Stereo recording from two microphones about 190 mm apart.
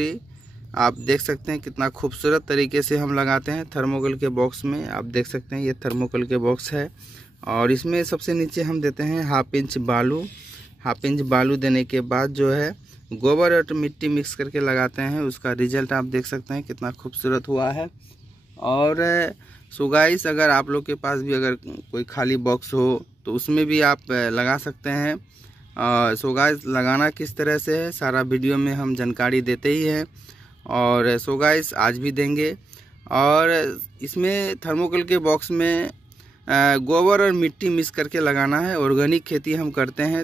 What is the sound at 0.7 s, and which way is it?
Speech, centre (ahead or behind).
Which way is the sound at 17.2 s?
15° left (ahead or behind).